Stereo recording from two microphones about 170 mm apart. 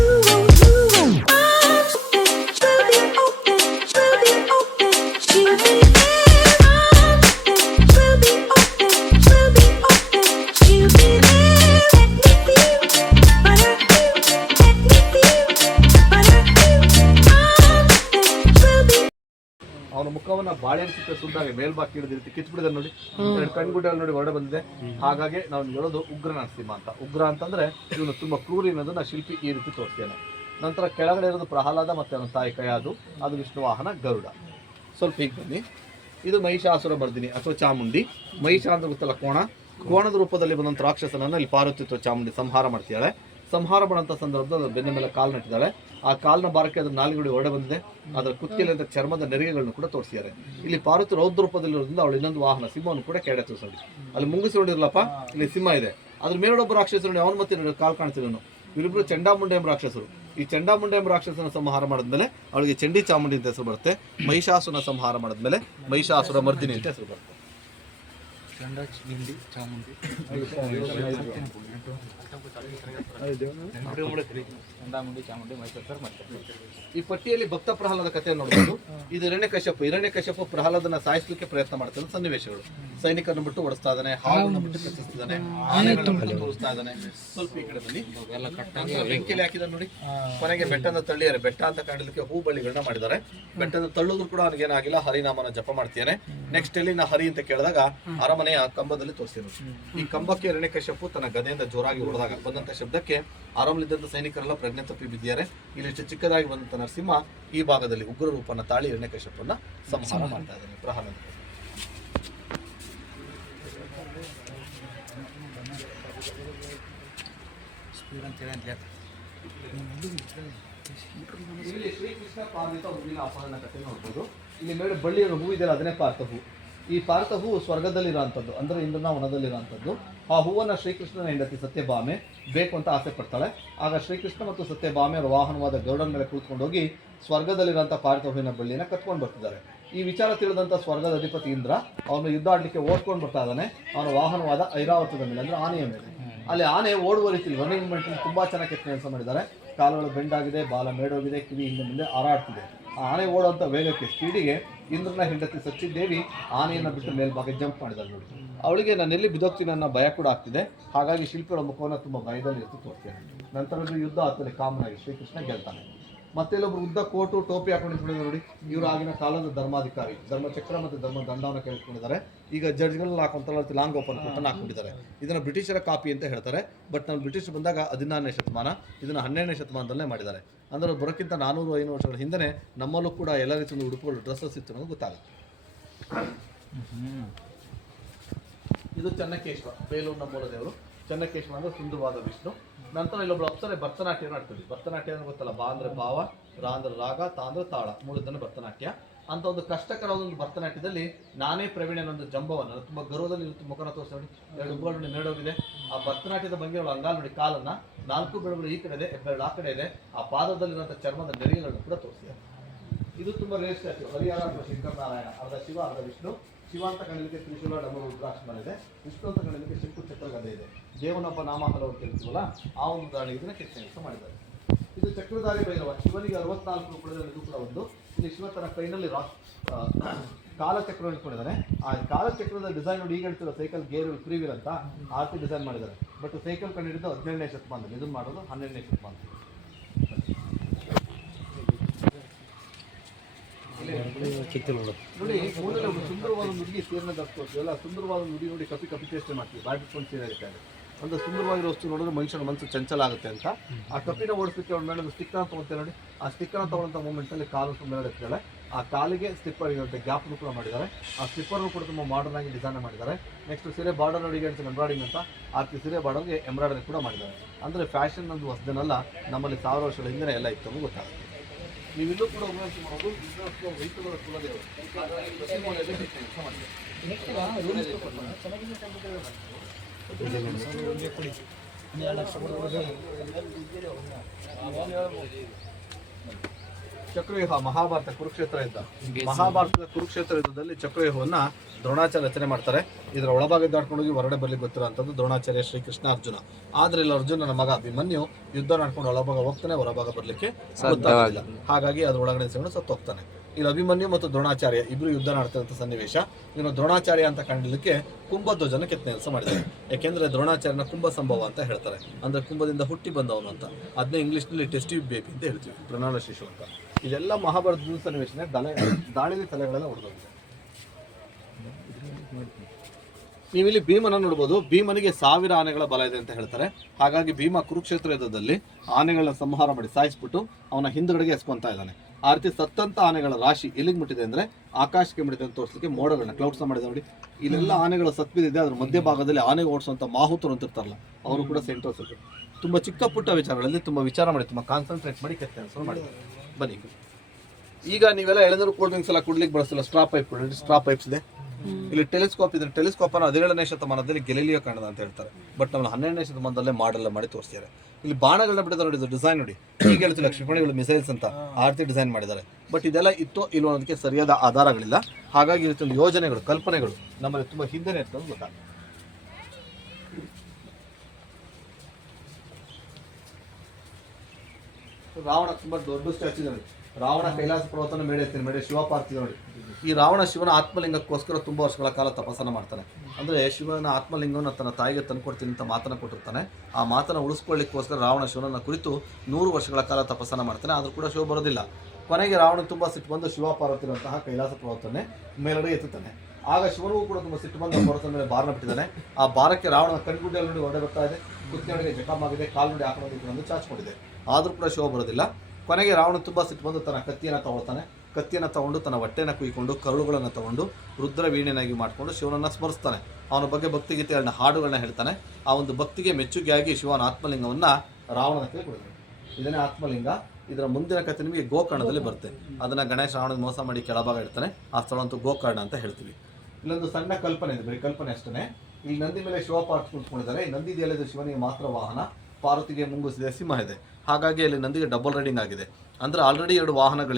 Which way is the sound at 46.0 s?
50° right (ahead or behind).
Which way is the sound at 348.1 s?
25° right (ahead or behind).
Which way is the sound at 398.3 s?
20° left (ahead or behind).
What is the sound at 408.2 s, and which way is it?
Speech, 20° left (ahead or behind).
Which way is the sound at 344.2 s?
5° right (ahead or behind).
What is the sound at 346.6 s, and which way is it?
Speech, 5° right (ahead or behind).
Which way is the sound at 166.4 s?
25° left (ahead or behind).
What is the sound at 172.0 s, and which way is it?
A man's voice, 45° left (ahead or behind).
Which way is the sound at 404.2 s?
20° left (ahead or behind).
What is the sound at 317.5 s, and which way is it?
A man's voice, centre (ahead or behind).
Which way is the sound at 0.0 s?
Centre (ahead or behind).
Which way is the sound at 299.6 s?
30° left (ahead or behind).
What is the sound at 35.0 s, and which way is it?
Speech, 20° right (ahead or behind).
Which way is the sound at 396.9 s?
15° left (ahead or behind).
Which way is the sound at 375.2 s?
15° right (ahead or behind).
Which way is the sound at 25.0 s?
10° right (ahead or behind).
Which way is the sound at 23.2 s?
40° right (ahead or behind).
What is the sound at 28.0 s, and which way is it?
Speech, 10° right (ahead or behind).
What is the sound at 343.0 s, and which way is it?
Speech, 30° left (ahead or behind).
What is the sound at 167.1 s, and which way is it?
A man's voice, 45° left (ahead or behind).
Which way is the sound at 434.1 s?
10° left (ahead or behind).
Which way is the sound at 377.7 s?
25° left (ahead or behind).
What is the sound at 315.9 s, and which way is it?
A man's voice, 20° left (ahead or behind).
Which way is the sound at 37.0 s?
50° right (ahead or behind).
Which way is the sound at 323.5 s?
35° left (ahead or behind).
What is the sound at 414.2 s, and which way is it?
A man's voice, 25° left (ahead or behind).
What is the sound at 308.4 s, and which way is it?
A man's voice, 30° left (ahead or behind).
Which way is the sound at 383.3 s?
20° left (ahead or behind).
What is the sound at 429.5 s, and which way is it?
A man's voice, 20° left (ahead or behind).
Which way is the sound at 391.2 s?
10° left (ahead or behind).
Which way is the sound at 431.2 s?
15° left (ahead or behind).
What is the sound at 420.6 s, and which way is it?
A man's voice, 20° left (ahead or behind).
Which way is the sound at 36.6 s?
30° right (ahead or behind).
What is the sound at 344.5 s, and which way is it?
Speech, 15° right (ahead or behind).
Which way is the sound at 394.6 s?
15° left (ahead or behind).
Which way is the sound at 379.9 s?
25° left (ahead or behind).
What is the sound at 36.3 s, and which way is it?
Speech, 50° right (ahead or behind).